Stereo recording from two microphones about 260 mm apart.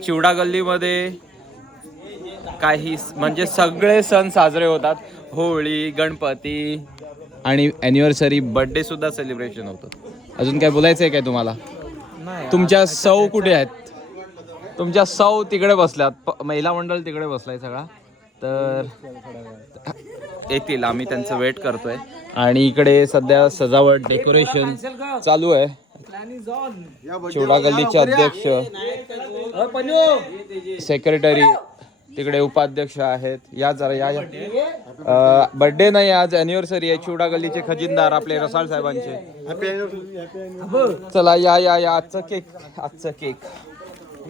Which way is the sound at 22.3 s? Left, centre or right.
Centre.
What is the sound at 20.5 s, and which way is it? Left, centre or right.
A man's voice, centre.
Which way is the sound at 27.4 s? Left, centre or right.
Right.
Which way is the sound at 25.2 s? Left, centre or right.
Centre.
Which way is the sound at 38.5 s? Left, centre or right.
Left.